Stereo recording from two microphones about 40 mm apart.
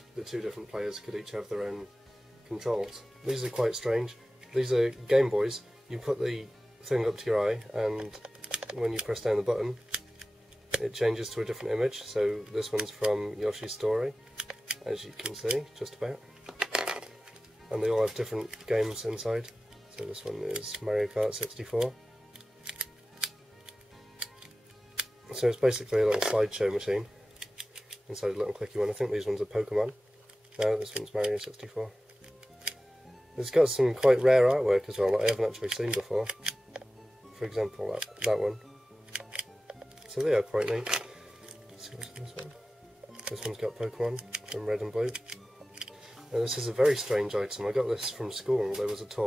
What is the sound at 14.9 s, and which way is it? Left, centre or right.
Speech, centre.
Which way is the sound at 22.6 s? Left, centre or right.
Centre.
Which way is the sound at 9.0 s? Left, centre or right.
Centre.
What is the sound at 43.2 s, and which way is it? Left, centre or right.
Speech, centre.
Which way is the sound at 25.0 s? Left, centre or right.
Centre.